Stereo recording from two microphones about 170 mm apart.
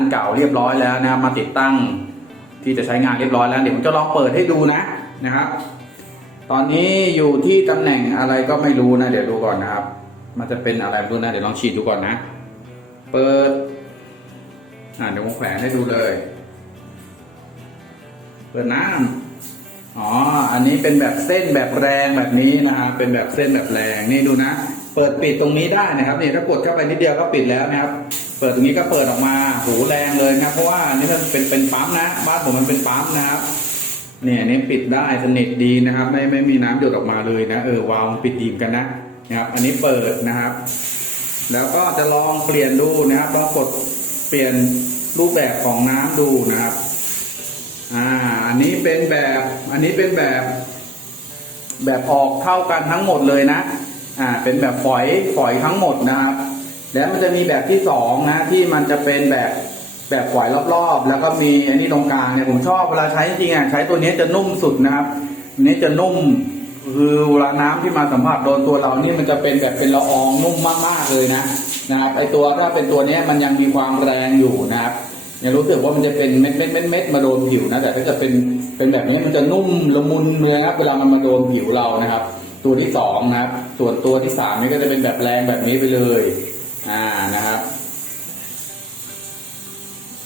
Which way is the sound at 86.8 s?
30° left (ahead or behind).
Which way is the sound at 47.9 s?
55° left (ahead or behind).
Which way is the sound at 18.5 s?
60° left (ahead or behind).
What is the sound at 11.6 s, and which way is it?
Speech, 45° left (ahead or behind).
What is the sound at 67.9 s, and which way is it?
A man's voice, 10° left (ahead or behind).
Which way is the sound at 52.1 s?
10° left (ahead or behind).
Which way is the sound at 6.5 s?
35° left (ahead or behind).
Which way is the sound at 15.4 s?
90° left.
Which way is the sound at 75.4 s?
30° left (ahead or behind).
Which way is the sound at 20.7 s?
15° left (ahead or behind).